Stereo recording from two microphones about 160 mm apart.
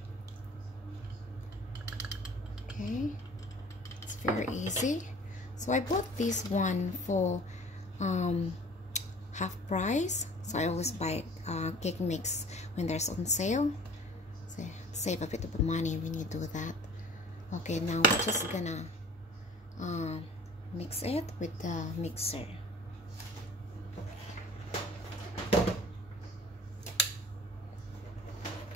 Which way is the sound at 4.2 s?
50° left (ahead or behind).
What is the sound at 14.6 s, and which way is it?
A woman's voice, 45° left (ahead or behind).